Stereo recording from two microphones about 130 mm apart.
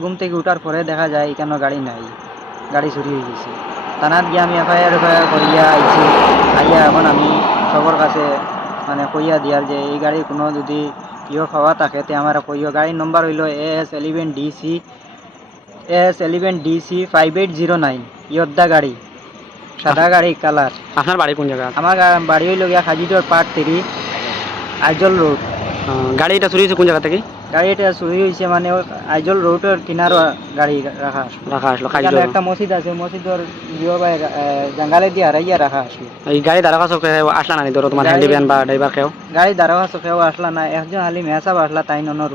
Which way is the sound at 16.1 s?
45° right (ahead or behind).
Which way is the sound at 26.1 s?
20° right (ahead or behind).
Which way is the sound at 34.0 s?
35° right (ahead or behind).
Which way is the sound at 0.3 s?
25° right (ahead or behind).